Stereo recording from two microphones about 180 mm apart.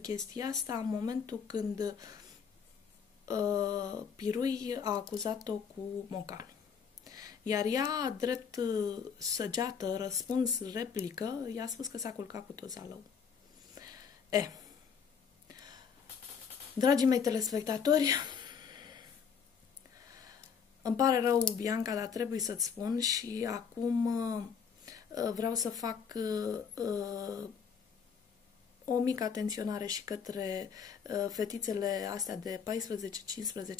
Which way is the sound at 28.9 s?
20° right (ahead or behind).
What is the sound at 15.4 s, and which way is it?
Gasp, 20° right (ahead or behind).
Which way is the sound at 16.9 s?
20° right (ahead or behind).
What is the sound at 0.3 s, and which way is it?
Speech, 20° right (ahead or behind).